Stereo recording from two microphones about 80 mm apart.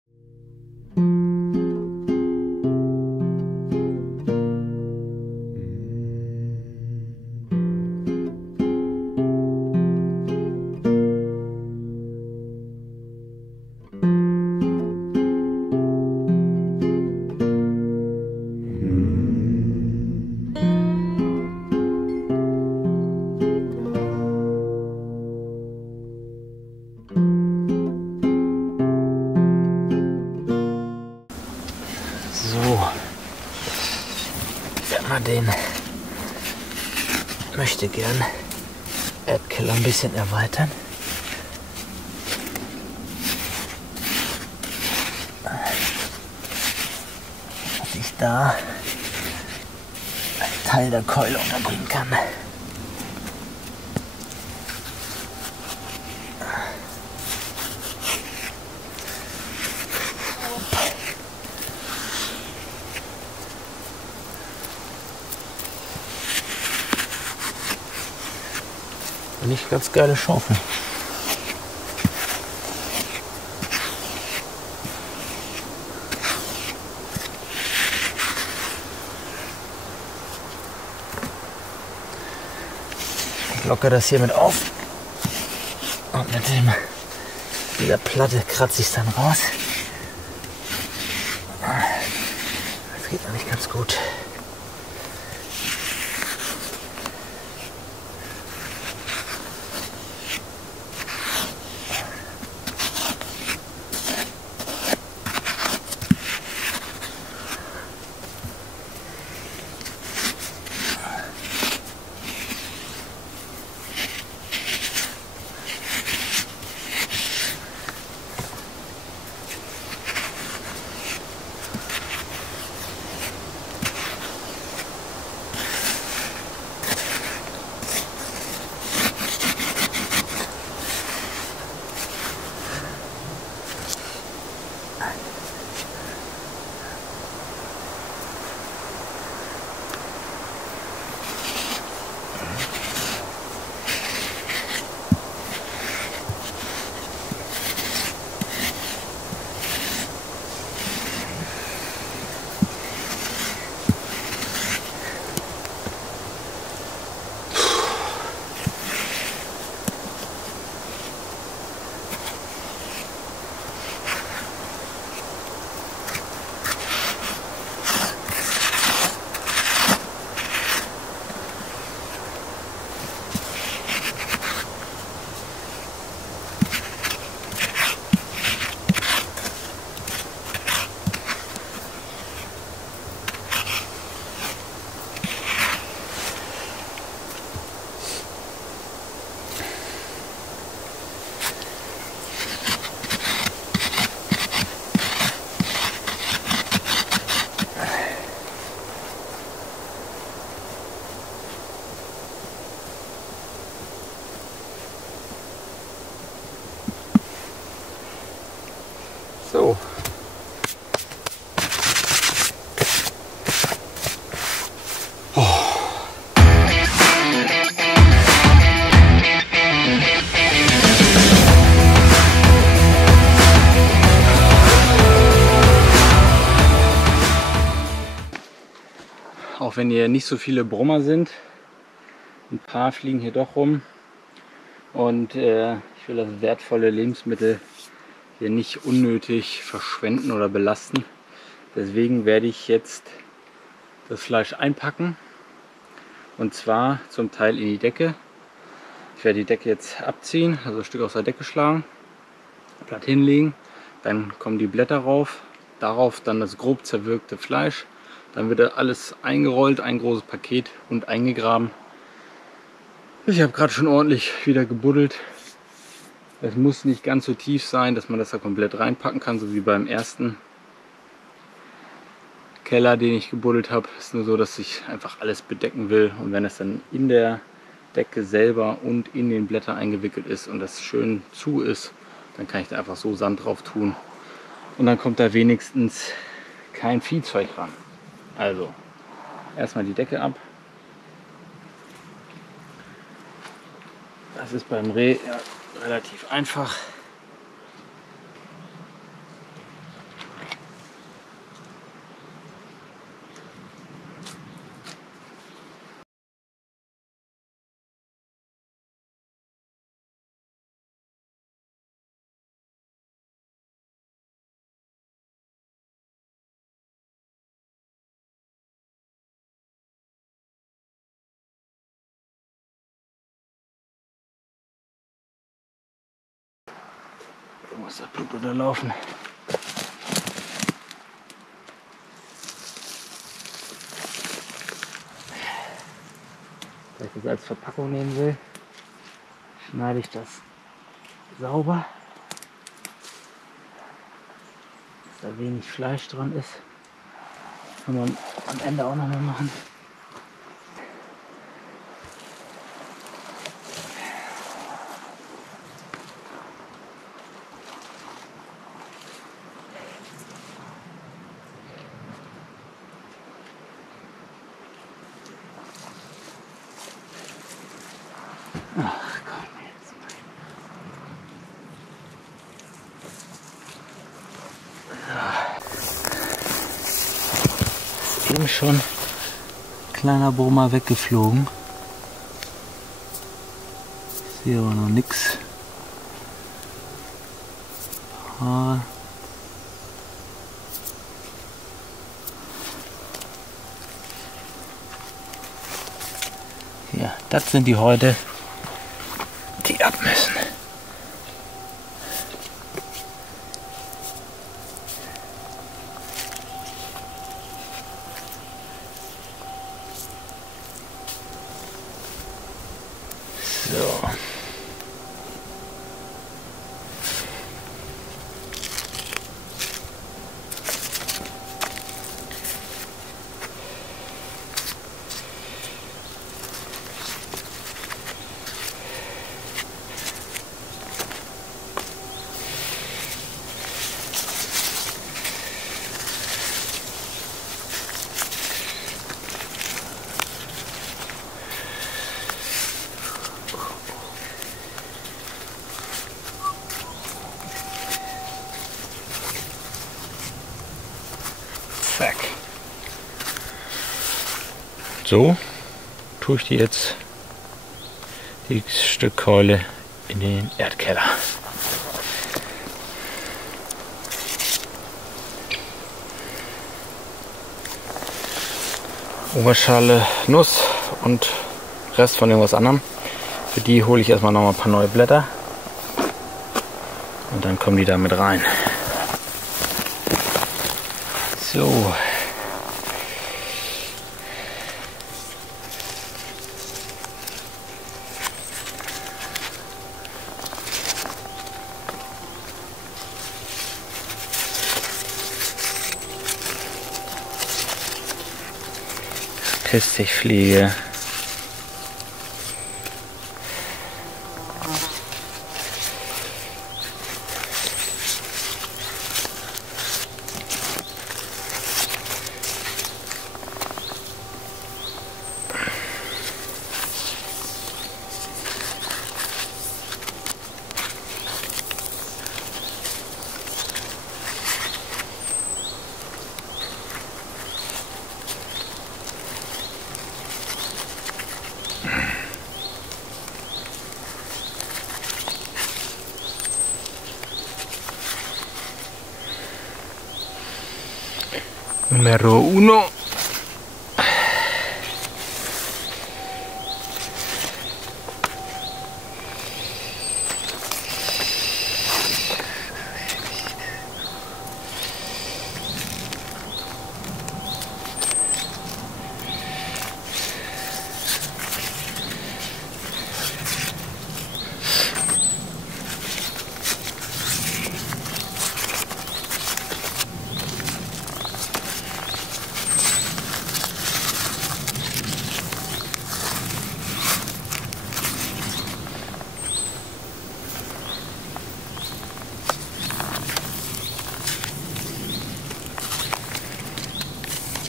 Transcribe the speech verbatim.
Den möchte gern Erdkeller ein bisschen erweitern. Dass ich da einen Teil der Keule unterbringen kann. Nicht ganz geile Schaufel. Ich lockere das hier mit auf und mit dem, dieser Platte kratze ich es dann raus. Das geht noch nicht ganz gut. So. Auch wenn hier nicht so viele Brummer sind, ein paar fliegen hier doch rum und äh, ich will das wertvolle Lebensmittel hier nicht unnötig verschwenden oder belasten. Deswegen werde ich jetzt das Fleisch einpacken und zwar zum Teil in die Decke. Ich werde die Decke jetzt abziehen, also ein Stück aus der Decke schlagen, platt hinlegen, dann kommen die Blätter rauf, darauf dann das grob zerwirkte Fleisch, dann wird alles eingerollt, ein großes Paket und eingegraben. Ich habe gerade schon ordentlich wieder gebuddelt. Es muss nicht ganz so tief sein, dass man das da komplett reinpacken kann, so wie beim ersten Keller, den ich gebuddelt habe. Es ist nur so, dass ich einfach alles bedecken will und wenn es dann in der Decke selber und in den Blättern eingewickelt ist und das schön zu ist, dann kann ich da einfach so Sand drauf tun und dann kommt da wenigstens kein Viehzeug ran. Also erstmal die Decke ab. Das ist beim Reh ja relativ einfach. Muss das Blut unterlaufen. Wenn ich das als Verpackung nehmen will, schneide ich das sauber, dass da wenig Fleisch dran ist. Kann man am Ende auch noch mal machen. Ach Gott, jetzt mal. So. Ist eben schon ein kleiner Brummer weggeflogen. Ich sehe aber noch nichts. Ah. Ja, das sind die Häute, die ab müssen. So. So tue ich die jetzt, die Stück Keule, in den Erdkeller. Oberschale Nuss und Rest von irgendwas anderem. Für die hole ich erstmal noch mal ein paar neue Blätter und dann kommen die da mit rein. So. Pissigfliege. Numero uno.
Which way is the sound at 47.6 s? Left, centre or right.
Centre.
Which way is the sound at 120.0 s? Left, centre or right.
Centre.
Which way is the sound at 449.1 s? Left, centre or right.
Centre.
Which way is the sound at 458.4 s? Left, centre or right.
Centre.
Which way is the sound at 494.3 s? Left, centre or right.
Centre.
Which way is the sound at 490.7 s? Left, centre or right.
Centre.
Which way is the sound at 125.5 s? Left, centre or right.
Centre.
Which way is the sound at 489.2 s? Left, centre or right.
Centre.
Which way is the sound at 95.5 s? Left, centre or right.
Centre.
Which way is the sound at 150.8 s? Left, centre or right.
Centre.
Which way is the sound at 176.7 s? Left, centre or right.
Centre.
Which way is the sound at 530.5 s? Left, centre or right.
Centre.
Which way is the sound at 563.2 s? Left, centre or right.
Centre.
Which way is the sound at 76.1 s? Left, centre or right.
Centre.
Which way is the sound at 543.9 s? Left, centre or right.
Centre.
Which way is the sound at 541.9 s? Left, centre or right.
Centre.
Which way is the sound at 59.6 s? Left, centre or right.
Centre.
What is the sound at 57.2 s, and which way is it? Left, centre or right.
Rub, centre.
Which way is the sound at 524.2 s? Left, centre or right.
Centre.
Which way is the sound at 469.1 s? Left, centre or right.
Centre.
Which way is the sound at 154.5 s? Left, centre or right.
Centre.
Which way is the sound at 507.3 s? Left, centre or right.
Centre.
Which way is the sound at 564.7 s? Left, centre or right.
Centre.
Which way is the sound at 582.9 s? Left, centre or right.
Centre.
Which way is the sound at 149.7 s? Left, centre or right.
Centre.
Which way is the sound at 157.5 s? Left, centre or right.
Centre.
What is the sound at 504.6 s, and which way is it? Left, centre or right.
Insect, centre.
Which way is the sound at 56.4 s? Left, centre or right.
Centre.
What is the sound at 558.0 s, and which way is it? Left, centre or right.
Vehicle, centre.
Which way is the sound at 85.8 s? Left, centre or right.
Centre.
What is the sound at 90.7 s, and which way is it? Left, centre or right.
Dog, centre.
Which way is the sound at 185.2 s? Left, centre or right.
Centre.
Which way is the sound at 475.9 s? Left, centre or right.
Centre.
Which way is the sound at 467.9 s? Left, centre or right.
Centre.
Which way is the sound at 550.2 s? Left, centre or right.
Centre.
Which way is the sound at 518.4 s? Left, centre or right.
Centre.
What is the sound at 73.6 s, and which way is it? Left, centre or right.
Insect, centre.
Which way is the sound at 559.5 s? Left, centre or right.
Centre.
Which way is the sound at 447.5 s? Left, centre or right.
Centre.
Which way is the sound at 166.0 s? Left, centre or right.
Centre.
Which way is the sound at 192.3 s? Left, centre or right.
Centre.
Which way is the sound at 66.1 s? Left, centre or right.
Centre.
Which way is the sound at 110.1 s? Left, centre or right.
Centre.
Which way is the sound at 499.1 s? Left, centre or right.
Centre.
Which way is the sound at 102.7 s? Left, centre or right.
Centre.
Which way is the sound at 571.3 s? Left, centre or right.
Centre.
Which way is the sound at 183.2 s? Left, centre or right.
Centre.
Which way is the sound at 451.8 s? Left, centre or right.
Centre.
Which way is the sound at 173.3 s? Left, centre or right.
Centre.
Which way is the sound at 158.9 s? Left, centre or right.
Centre.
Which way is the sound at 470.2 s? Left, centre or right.
Centre.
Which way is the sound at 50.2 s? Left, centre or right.
Centre.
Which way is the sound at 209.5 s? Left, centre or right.
Centre.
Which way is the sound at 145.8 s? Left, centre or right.
Centre.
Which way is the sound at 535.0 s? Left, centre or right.
Centre.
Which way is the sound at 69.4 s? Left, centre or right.
Centre.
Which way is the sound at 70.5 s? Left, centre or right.
Centre.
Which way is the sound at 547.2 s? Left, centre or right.
Centre.